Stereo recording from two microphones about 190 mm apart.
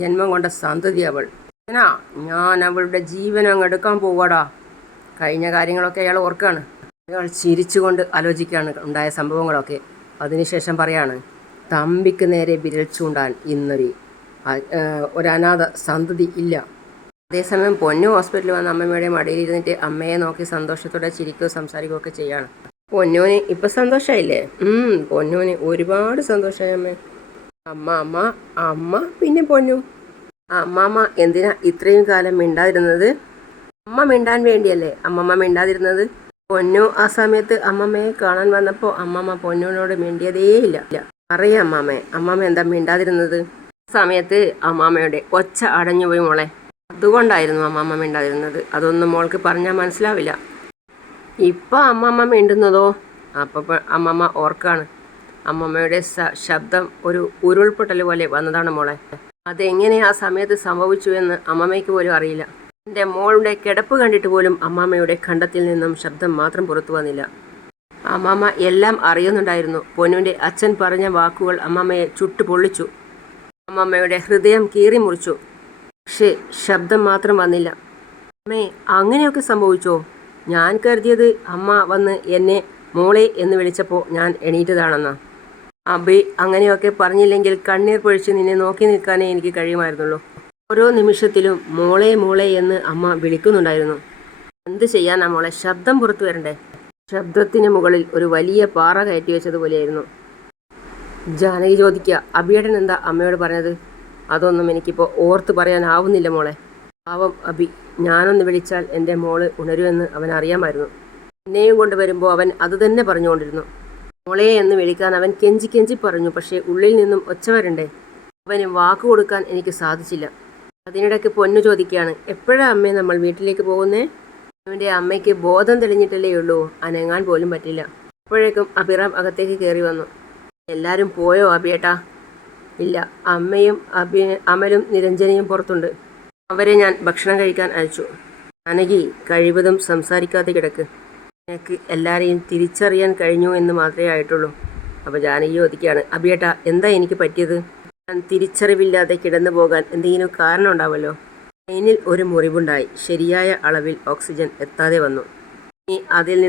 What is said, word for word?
ജന്മം കൊണ്ട സന്തതി അവൾ. എന്നാ ഞാൻ അവളുടെ ജീവൻ അങ്ങ് എടുക്കാൻ പോവാടാ. കഴിഞ്ഞ കാര്യങ്ങളൊക്കെ അയാൾ ഓർക്കാണ്. അയാൾ ചിരിച്ചുകൊണ്ട് ആലോചിക്കുകയാണ് ഉണ്ടായ സംഭവങ്ങളൊക്കെ. അതിനുശേഷം പറയാണ്, തമ്പിക്ക് നേരെ വിരൽ ചൂണ്ടാൻ ഇന്നൊരു ഒരനാഥ സന്തതി ഇല്ല. അതേസമയം പൊന്നു ഹോസ്പിറ്റലിൽ വന്ന് അമ്മമ്മയുടെ മടിയിലിരുന്നിട്ട് അമ്മയെ നോക്കി സന്തോഷത്തോടെ ചിരിക്കുകയോ സംസാരിക്കുകയൊക്കെ ചെയ്യാണ്. പൊന്നൂന് ഇപ്പം സന്തോഷമായില്ലേ? പൊന്നൂന് ഒരുപാട് സന്തോഷമായി അമ്മ. അമ്മ അമ്മ അമ്മ പിന്നെ പൊന്നു. അമ്മമ്മ എന്തിനാ ഇത്രയും കാലം മിണ്ടാതിരുന്നത്? അമ്മ മിണ്ടാൻ വേണ്ടിയല്ലേ അമ്മമ്മ മിണ്ടാതിരുന്നത്? പൊന്നു ആ സമയത്ത് അമ്മമ്മയെ കാണാൻ വന്നപ്പോൾ അമ്മമ്മ പൊന്നൂനോട് മിണ്ടിയതേയില്ല. അറിയാം അമ്മാമ്മേ, അമ്മമ്മ എന്താ മിണ്ടാതിരുന്നത്? സമയത്ത് അമ്മാമ്മയുടെ ഒച്ച അടഞ്ഞുപോയി മോളെ. അതുകൊണ്ടായിരുന്നു അമ്മമ്മ മിണ്ടാതിരുന്നത്. അതൊന്നും മോൾക്ക് പറഞ്ഞാൽ മനസ്സിലാവില്ല. ഇപ്പം അമ്മമ്മ മിണ്ടുന്നതോ? അപ്പം അമ്മമ്മ ഓർക്കാണ്. അമ്മമ്മയുടെ ശബ്ദം ഒരു ഉരുൾപൊട്ടൽ പോലെ വന്നതാണ് മോളെ. അതെങ്ങനെ ആ സമയത്ത് സംഭവിച്ചു എന്ന് അമ്മമ്മയ്ക്ക് പോലും അറിയില്ല. എൻ്റെ മോളുടെ കിടപ്പ് കണ്ടിട്ട് പോലും അമ്മാമ്മയുടെ കണ്ടത്തിൽ നിന്നും ശബ്ദം മാത്രം പുറത്തു വന്നില്ല. അമ്മാമ്മ എല്ലാം അറിയുന്നുണ്ടായിരുന്നു. പൊന്നുവിൻ്റെ അച്ഛൻ പറഞ്ഞ വാക്കുകൾ അമ്മാമ്മയെ ചുട്ടു പൊള്ളിച്ചു. അമ്മാമ്മയുടെ ഹൃദയം കീറി മുറിച്ചു. പക്ഷേ ശബ്ദം മാത്രം വന്നില്ല. അമ്മേ, അങ്ങനെയൊക്കെ സംഭവിച്ചോ? ഞാൻ കരുതിയത് അമ്മ വന്ന് എന്നെ മോളെ എന്ന് വിളിച്ചപ്പോൾ ഞാൻ എണീറ്റതാണെന്നാ. അബി അങ്ങനെയൊക്കെ പറഞ്ഞില്ലെങ്കിൽ കണ്ണീർ പൊഴിച്ച് നിന്നെ നോക്കി നിൽക്കാനേ എനിക്ക് കഴിയുമായിരുന്നുള്ളൂ. ഓരോ നിമിഷത്തിലും മോളെ മോളെ എന്ന് അമ്മ വിളിക്കുന്നുണ്ടായിരുന്നു. എന്ത് ചെയ്യാനാ മോളെ, ശബ്ദം പുറത്തു വരണ്ടേ? ശബ്ദത്തിന് മുകളിൽ ഒരു വലിയ പാറ കയറ്റി വെച്ചതുപോലെയായിരുന്നു. ജാനകി ചോദിക്കുക, അബിയേട്ടൻ എന്താ അമ്മയോട് പറഞ്ഞത്? അതൊന്നും എനിക്കിപ്പോൾ ഓർത്ത് പറയാനാവുന്നില്ല മോളെ. പാവം അബി, ഞാനൊന്ന് വിളിച്ചാൽ എൻ്റെ മോള് ഉണരുമെന്ന് അവൻ അറിയാമായിരുന്നു. എന്നെയും കൊണ്ട് വരുമ്പോൾ അവൻ അത് തന്നെ പറഞ്ഞുകൊണ്ടിരുന്നു. മോളെ എന്ന് വിളിക്കാൻ അവൻ കെഞ്ചി കെഞ്ചി പറഞ്ഞു. പക്ഷേ ഉള്ളിൽ നിന്നും ഒച്ച വരണ്ടേ? അവന് വാക്ക് കൊടുക്കാൻ എനിക്ക് സാധിച്ചില്ല. അതിനിടയ്ക്ക് പൊന്നു ചോദിക്കുകയാണ്, എപ്പോഴാണ് അമ്മേ നമ്മൾ വീട്ടിലേക്ക് പോകുന്നേ? അവൻ്റെ അമ്മയ്ക്ക് ബോധം തെളിഞ്ഞിട്ടല്ലേ ഉള്ളൂ, അനങ്ങാൻ പോലും പറ്റില്ല. അപ്പോഴേക്കും അഭിറാം അകത്തേക്ക് കയറി വന്നു. എല്ലാവരും പോയോ അബിയേട്ടാ? ഇല്ല, അമ്മയും അബി അമലും നിരഞ്ജനയും പുറത്തുണ്ട്. അവരെ ഞാൻ ഭക്ഷണം കഴിക്കാൻ അയച്ചു. ജാനകി, കഴിവതും സംസാരിക്കാതെ കിടക്ക്. എനിക്ക് എല്ലാവരെയും തിരിച്ചറിയാൻ കഴിഞ്ഞു എന്ന് മാത്രമേ ആയിട്ടുള്ളൂ. അപ്പോൾ ജാനകി ചോദിക്കുകയാണ്, അബിയേട്ടാ എന്താ എനിക്ക് പറ്റിയത്? ഞാൻ തിരിച്ചറിവില്ലാതെ കിടന്നു പോകാൻ എന്തെങ്കിലും കാരണം ഉണ്ടാവുമല്ലോ. ട്രെയിനിൽ ഒരു മുറിവുണ്ടായി. ശരിയായ അളവിൽ ഓക്സിജൻ എത്താതെ വന്നു. ഇനി അതിൽ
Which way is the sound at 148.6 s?
15° left (ahead or behind).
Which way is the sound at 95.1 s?
10° left (ahead or behind).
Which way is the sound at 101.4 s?
15° left (ahead or behind).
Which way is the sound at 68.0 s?
10° left (ahead or behind).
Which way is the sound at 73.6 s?
Centre (ahead or behind).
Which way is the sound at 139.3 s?
20° left (ahead or behind).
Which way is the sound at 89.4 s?
10° left (ahead or behind).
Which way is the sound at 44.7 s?
Centre (ahead or behind).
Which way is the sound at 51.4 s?
15° left (ahead or behind).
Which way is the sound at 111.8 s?
20° left (ahead or behind).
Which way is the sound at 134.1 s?
15° left (ahead or behind).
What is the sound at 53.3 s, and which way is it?
Speech, 10° left (ahead or behind).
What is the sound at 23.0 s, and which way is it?
Speech, 10° left (ahead or behind).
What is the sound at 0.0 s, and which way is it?
Speech, 15° left (ahead or behind).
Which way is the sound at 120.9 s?
10° left (ahead or behind).